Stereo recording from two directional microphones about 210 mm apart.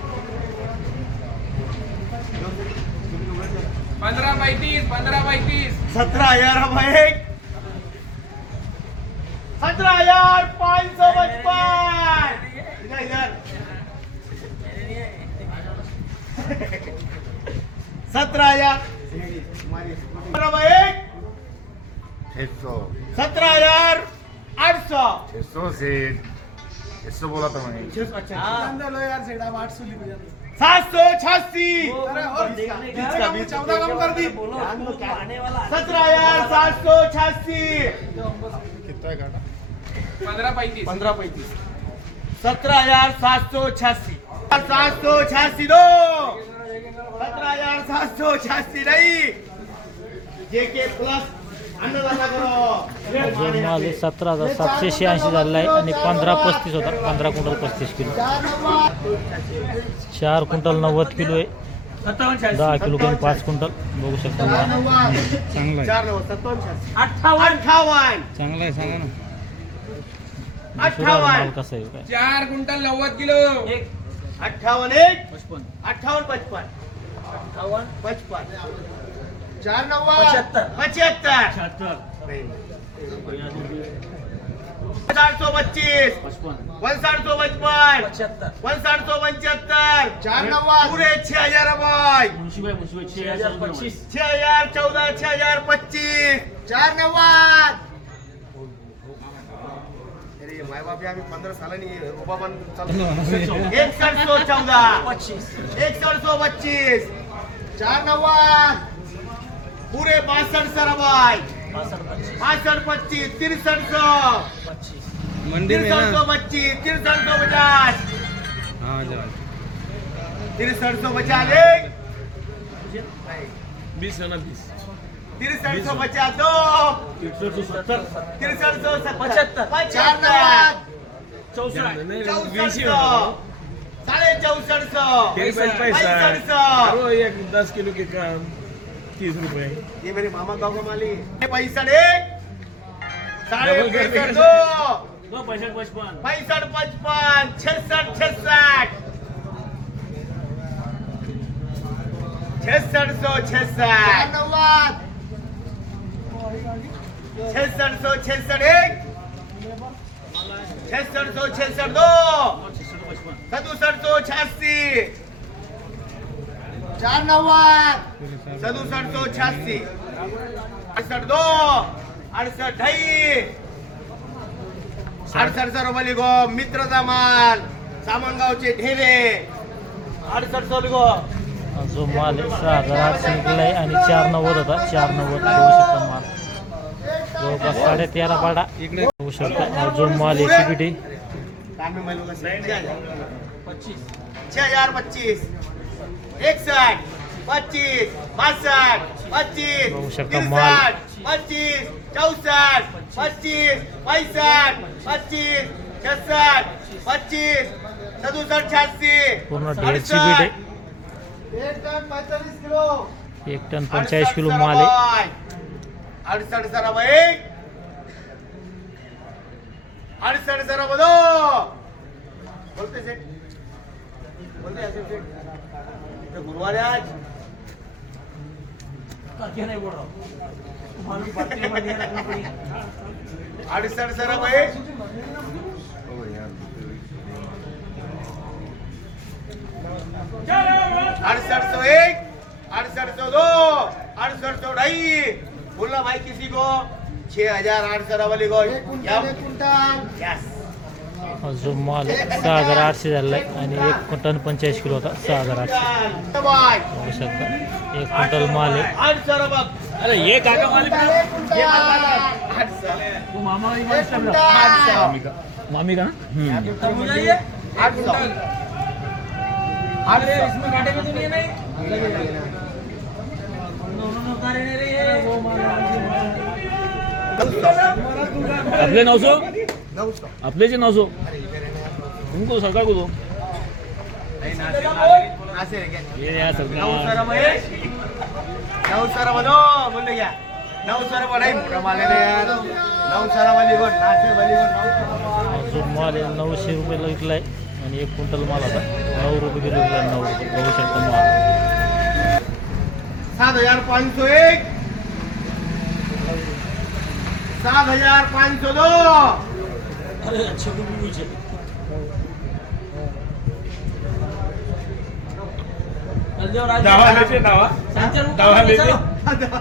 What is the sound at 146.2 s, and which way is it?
Speech, 5° left (ahead or behind).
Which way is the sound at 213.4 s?
Centre (ahead or behind).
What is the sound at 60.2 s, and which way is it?
Speech, centre (ahead or behind).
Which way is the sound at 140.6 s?
10° left (ahead or behind).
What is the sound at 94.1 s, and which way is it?
Speech, 5° left (ahead or behind).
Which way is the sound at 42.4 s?
15° left (ahead or behind).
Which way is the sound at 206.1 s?
10° right (ahead or behind).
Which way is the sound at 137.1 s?
55° right (ahead or behind).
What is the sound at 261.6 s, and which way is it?
Speech, 20° right (ahead or behind).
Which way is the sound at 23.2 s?
15° left (ahead or behind).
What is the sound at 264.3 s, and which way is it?
Speech, 35° right (ahead or behind).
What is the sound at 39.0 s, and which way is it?
Speech, 50° right (ahead or behind).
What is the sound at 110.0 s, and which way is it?
A man's voice, 35° left (ahead or behind).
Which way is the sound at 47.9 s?
10° left (ahead or behind).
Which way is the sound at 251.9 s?
Centre (ahead or behind).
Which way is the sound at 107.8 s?
45° right (ahead or behind).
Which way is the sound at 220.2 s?
10° right (ahead or behind).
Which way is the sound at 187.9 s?
Centre (ahead or behind).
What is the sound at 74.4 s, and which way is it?
A man's voice, 15° left (ahead or behind).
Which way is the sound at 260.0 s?
25° right (ahead or behind).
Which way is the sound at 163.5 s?
Centre (ahead or behind).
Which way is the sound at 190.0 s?
5° right (ahead or behind).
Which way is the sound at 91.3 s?
10° left (ahead or behind).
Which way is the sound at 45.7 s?
10° left (ahead or behind).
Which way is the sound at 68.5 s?
45° right (ahead or behind).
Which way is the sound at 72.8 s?
50° right (ahead or behind).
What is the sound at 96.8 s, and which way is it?
Speech, 50° right (ahead or behind).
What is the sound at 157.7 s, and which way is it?
Speech, 10° left (ahead or behind).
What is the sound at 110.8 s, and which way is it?
Speech, 20° left (ahead or behind).